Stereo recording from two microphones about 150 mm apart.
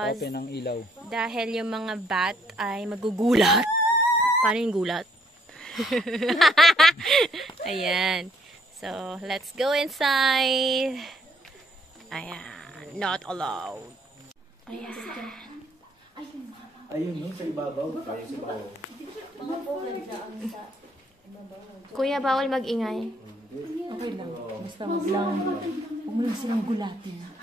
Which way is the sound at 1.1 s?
5° right (ahead or behind).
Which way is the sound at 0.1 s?
90° left.